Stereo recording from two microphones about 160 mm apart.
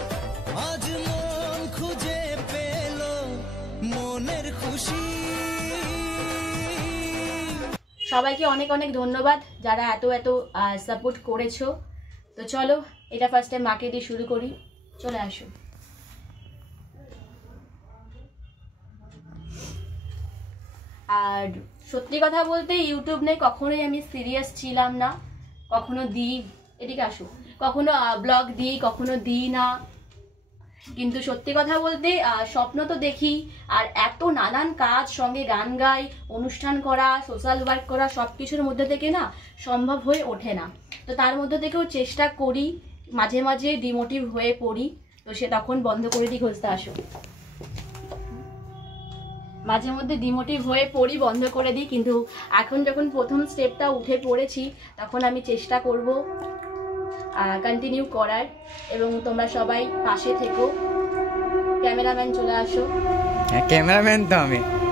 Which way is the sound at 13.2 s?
30° left (ahead or behind).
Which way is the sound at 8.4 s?
30° left (ahead or behind).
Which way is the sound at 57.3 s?
30° left (ahead or behind).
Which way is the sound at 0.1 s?
Centre (ahead or behind).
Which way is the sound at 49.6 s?
15° left (ahead or behind).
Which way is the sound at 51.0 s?
30° left (ahead or behind).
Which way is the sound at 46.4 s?
35° left (ahead or behind).